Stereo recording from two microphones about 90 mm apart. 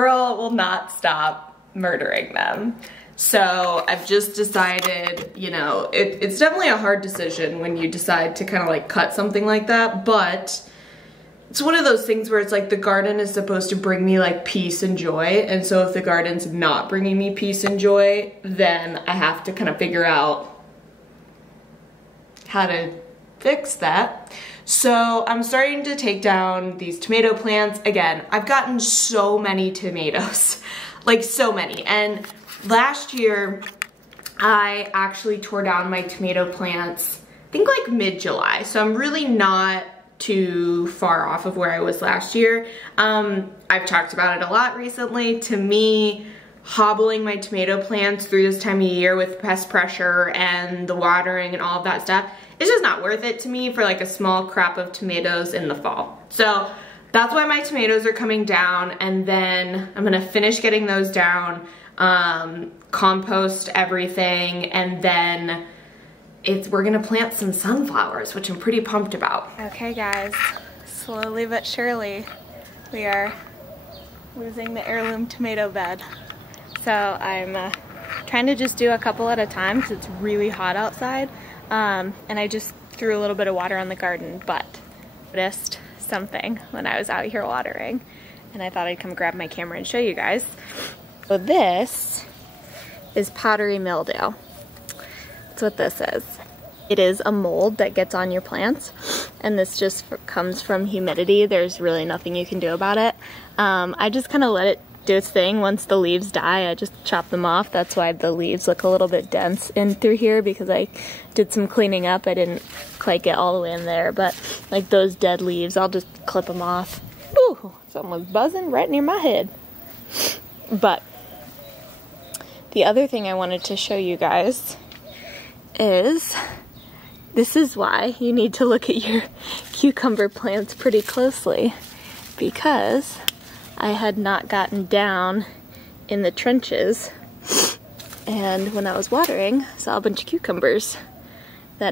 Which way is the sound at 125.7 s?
30° left (ahead or behind).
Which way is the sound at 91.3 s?
Centre (ahead or behind).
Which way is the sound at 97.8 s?
15° left (ahead or behind).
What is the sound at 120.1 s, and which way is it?
Sniff, 15° right (ahead or behind).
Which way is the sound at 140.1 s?
Centre (ahead or behind).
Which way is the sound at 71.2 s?
Centre (ahead or behind).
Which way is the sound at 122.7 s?
5° left (ahead or behind).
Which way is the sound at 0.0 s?
20° left (ahead or behind).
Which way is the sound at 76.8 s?
15° left (ahead or behind).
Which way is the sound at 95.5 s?
10° left (ahead or behind).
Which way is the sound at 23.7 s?
5° left (ahead or behind).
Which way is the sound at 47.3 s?
10° left (ahead or behind).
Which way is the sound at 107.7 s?
25° left (ahead or behind).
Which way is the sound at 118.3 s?
20° right (ahead or behind).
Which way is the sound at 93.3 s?
10° left (ahead or behind).